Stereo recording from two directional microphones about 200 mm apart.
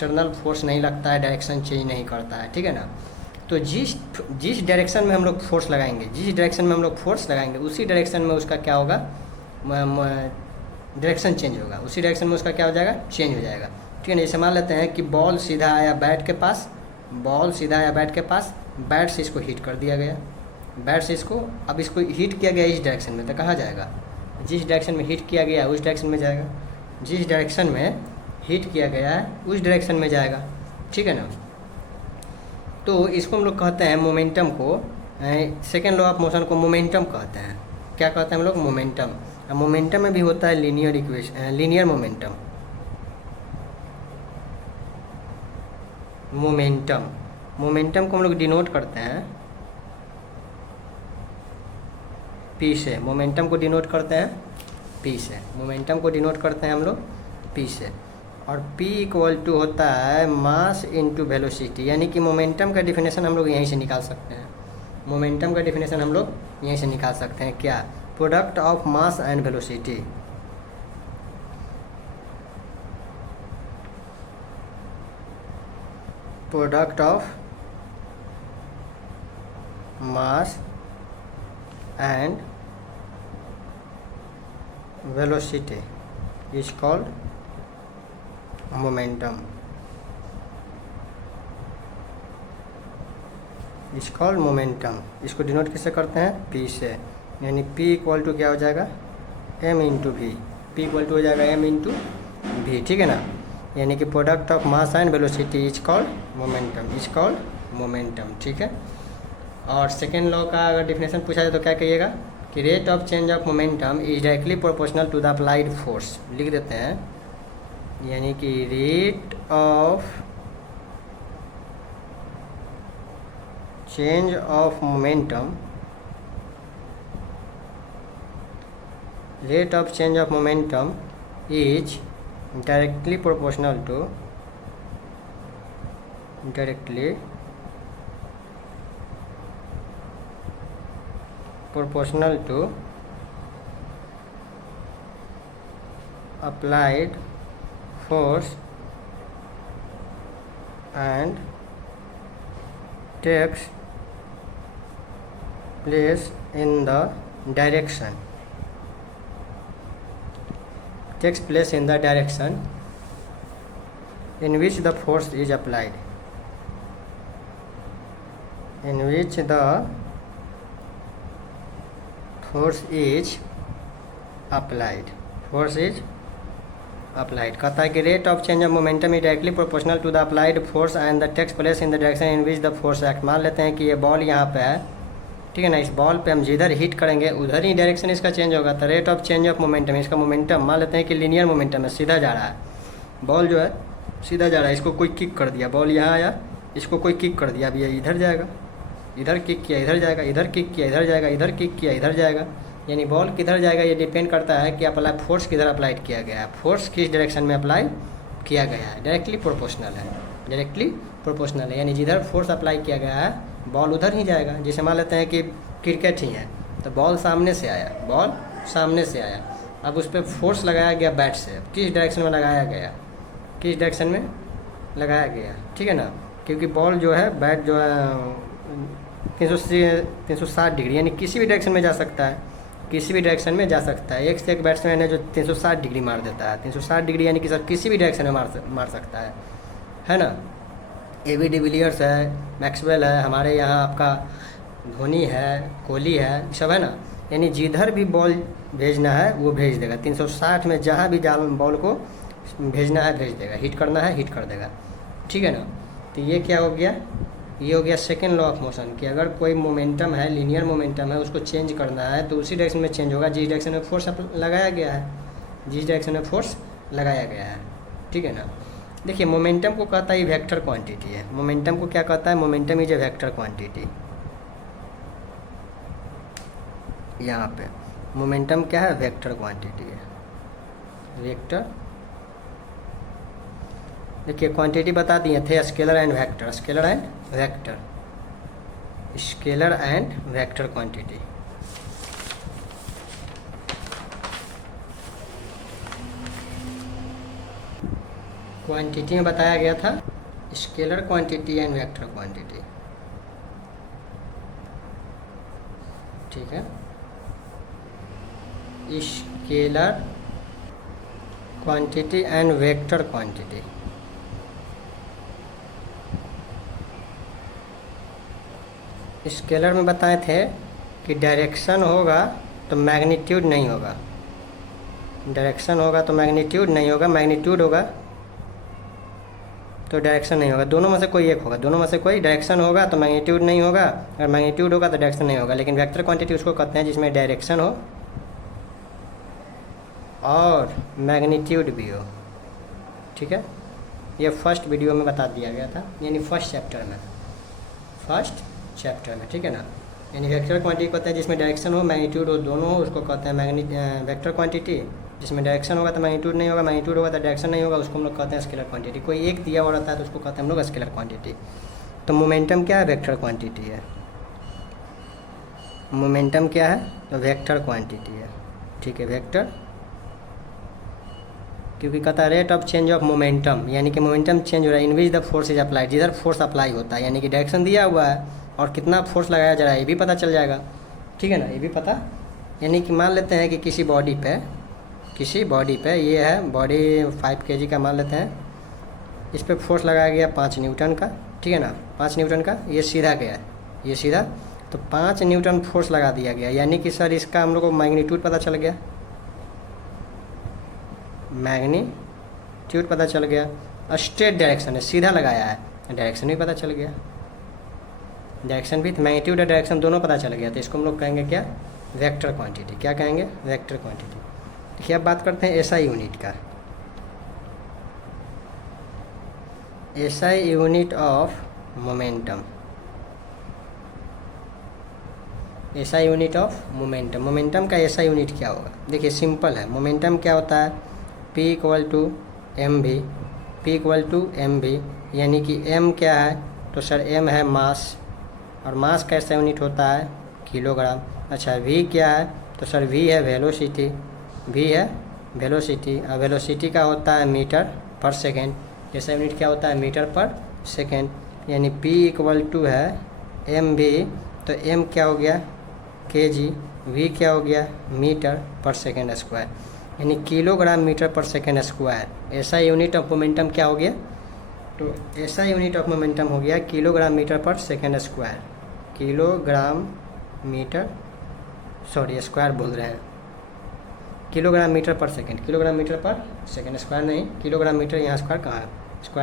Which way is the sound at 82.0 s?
60° left (ahead or behind).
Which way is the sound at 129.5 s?
60° left (ahead or behind).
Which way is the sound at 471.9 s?
60° left (ahead or behind).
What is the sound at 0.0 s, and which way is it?
Speech, 60° left (ahead or behind).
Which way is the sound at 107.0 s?
60° left (ahead or behind).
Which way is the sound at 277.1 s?
60° left (ahead or behind).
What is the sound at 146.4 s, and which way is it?
Speech, 60° left (ahead or behind).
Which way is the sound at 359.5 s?
60° left (ahead or behind).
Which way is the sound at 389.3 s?
60° left (ahead or behind).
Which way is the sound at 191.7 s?
60° left (ahead or behind).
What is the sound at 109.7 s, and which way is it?
Speech, 60° left (ahead or behind).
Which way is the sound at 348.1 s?
55° left (ahead or behind).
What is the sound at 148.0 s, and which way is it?
Speech, 60° left (ahead or behind).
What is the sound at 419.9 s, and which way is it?
Speech, 60° left (ahead or behind).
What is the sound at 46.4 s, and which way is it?
Speech, 60° left (ahead or behind).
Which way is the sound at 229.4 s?
60° left (ahead or behind).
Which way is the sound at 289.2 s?
60° left (ahead or behind).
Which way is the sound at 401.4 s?
60° left (ahead or behind).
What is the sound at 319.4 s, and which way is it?
A man's voice, 60° left (ahead or behind).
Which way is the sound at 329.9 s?
60° left (ahead or behind).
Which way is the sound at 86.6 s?
60° left (ahead or behind).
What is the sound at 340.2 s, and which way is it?
Speech, 60° left (ahead or behind).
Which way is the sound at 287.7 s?
65° left (ahead or behind).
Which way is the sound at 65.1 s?
55° left (ahead or behind).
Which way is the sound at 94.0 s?
60° left (ahead or behind).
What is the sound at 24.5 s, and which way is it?
Speech, 60° left (ahead or behind).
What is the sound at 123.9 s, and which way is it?
Speech, 60° left (ahead or behind).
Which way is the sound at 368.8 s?
60° left (ahead or behind).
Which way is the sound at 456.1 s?
60° left (ahead or behind).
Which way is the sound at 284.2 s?
60° left (ahead or behind).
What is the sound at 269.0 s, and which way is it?
Speech, 60° left (ahead or behind).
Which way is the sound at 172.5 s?
60° left (ahead or behind).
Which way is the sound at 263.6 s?
55° left (ahead or behind).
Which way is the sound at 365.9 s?
60° left (ahead or behind).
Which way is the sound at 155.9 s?
60° left (ahead or behind).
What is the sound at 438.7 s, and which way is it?
Speech, 60° left (ahead or behind).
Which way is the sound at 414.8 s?
60° left (ahead or behind).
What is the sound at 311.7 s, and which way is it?
A man's voice, 60° left (ahead or behind).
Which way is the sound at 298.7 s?
60° left (ahead or behind).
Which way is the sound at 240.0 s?
60° left (ahead or behind).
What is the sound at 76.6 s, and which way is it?
A man's voice, 60° left (ahead or behind).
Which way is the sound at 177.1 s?
60° left (ahead or behind).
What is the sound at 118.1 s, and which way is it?
Speech, 60° left (ahead or behind).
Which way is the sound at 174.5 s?
55° left (ahead or behind).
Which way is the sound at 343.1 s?
60° left (ahead or behind).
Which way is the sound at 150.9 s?
60° left (ahead or behind).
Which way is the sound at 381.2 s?
45° left (ahead or behind).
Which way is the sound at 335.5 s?
60° left (ahead or behind).